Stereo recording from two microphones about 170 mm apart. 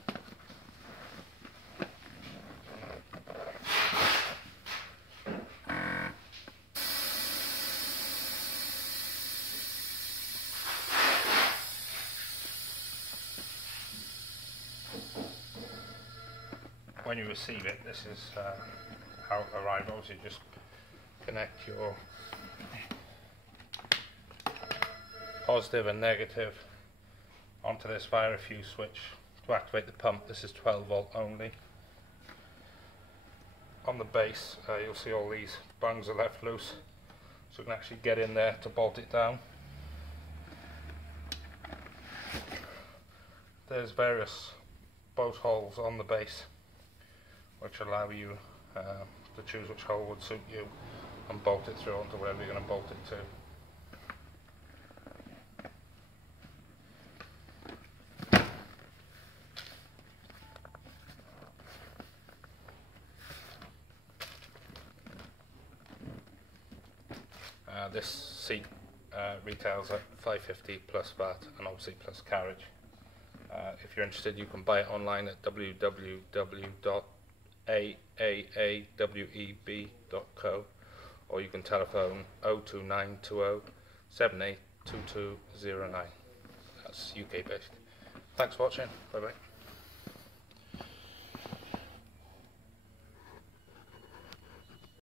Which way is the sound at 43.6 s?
Centre (ahead or behind).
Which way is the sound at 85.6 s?
5° right (ahead or behind).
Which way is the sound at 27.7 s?
Centre (ahead or behind).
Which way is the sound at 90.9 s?
40° right (ahead or behind).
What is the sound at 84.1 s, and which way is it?
Speech, 5° right (ahead or behind).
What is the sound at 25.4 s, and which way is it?
Speech, centre (ahead or behind).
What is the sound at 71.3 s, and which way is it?
Speech, 5° right (ahead or behind).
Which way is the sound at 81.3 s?
5° right (ahead or behind).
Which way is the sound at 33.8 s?
Centre (ahead or behind).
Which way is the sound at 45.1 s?
Centre (ahead or behind).